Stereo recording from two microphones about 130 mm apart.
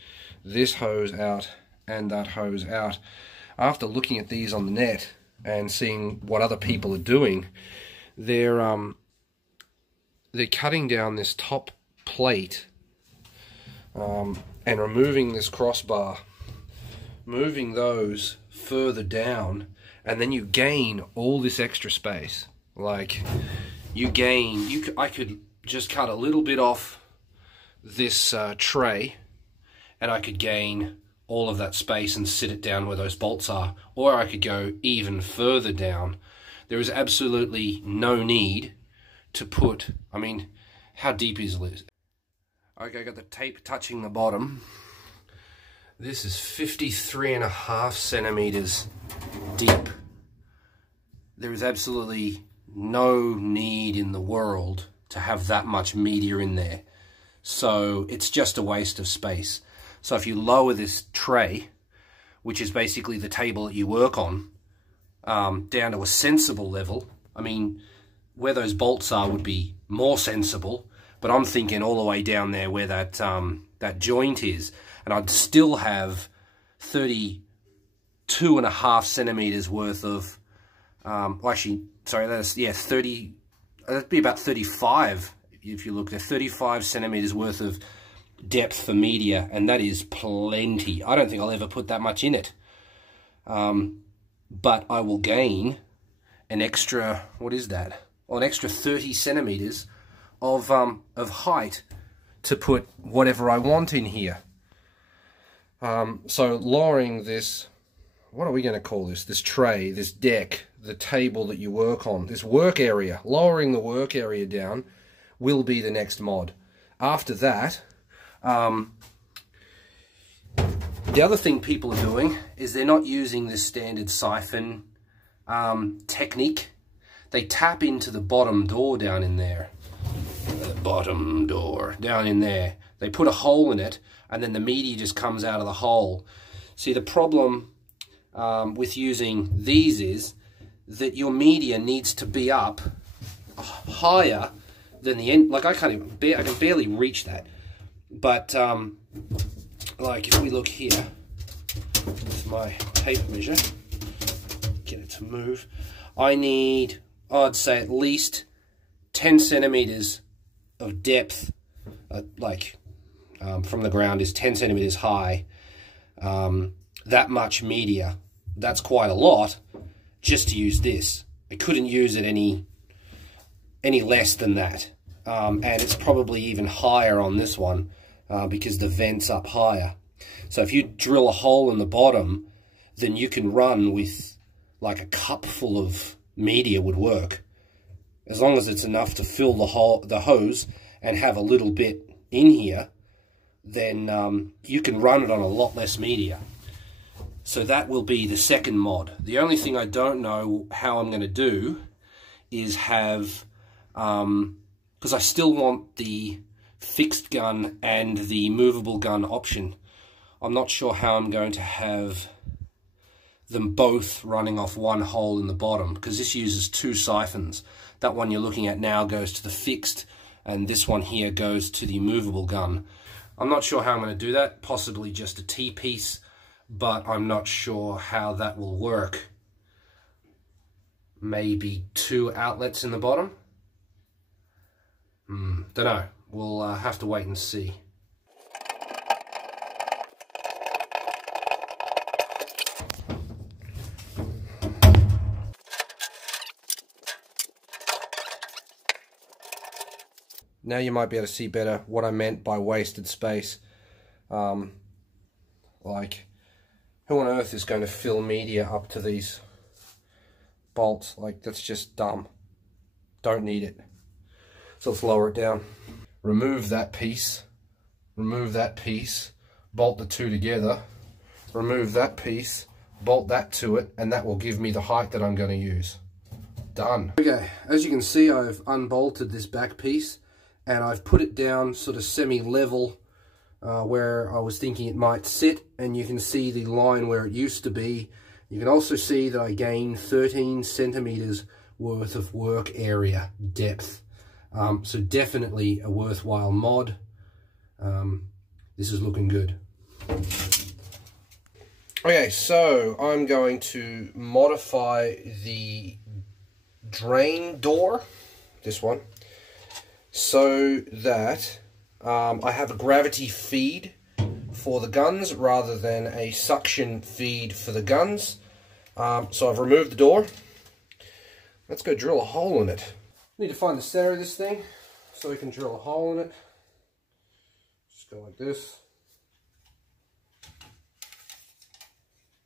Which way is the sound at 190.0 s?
90° right.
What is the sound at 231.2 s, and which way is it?
Speech, 30° right (ahead or behind).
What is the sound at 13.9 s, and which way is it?
Speech, 20° right (ahead or behind).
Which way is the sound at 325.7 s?
20° right (ahead or behind).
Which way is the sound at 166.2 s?
60° right (ahead or behind).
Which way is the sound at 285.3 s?
15° right (ahead or behind).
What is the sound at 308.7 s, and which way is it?
Speech, centre (ahead or behind).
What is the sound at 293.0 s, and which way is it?
Speech, 25° right (ahead or behind).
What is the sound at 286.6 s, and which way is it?
Speech, 35° right (ahead or behind).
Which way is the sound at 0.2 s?
10° right (ahead or behind).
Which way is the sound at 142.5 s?
30° right (ahead or behind).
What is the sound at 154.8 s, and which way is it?
Speech, 55° right (ahead or behind).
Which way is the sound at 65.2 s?
15° right (ahead or behind).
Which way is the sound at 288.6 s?
20° right (ahead or behind).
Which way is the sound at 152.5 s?
50° right (ahead or behind).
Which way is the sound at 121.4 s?
35° right (ahead or behind).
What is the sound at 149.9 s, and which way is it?
Speech, 65° right (ahead or behind).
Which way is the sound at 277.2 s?
45° right (ahead or behind).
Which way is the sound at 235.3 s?
25° right (ahead or behind).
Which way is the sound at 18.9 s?
5° left (ahead or behind).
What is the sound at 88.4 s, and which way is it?
Speech, 80° right.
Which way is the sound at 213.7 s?
90° right.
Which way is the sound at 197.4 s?
75° right (ahead or behind).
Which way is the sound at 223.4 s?
15° right (ahead or behind).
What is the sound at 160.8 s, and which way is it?
Speech, 65° right (ahead or behind).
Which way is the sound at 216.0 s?
45° right (ahead or behind).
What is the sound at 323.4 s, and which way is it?
Speech, 45° right (ahead or behind).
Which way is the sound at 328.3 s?
30° right (ahead or behind).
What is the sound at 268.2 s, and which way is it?
Speech, centre (ahead or behind).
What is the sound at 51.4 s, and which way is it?
Speech, 25° right (ahead or behind).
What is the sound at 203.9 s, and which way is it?
Speech, 45° right (ahead or behind).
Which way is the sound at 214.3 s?
40° right (ahead or behind).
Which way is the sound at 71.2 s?
15° right (ahead or behind).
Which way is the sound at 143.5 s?
45° right (ahead or behind).